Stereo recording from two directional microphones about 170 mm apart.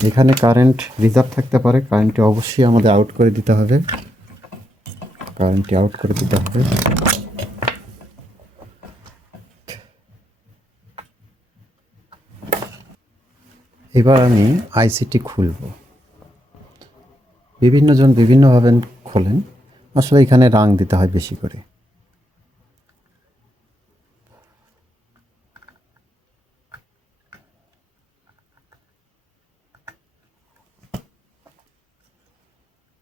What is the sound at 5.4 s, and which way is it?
Speech, 40° right (ahead or behind).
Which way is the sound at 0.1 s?
20° right (ahead or behind).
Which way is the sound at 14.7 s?
15° right (ahead or behind).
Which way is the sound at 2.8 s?
40° right (ahead or behind).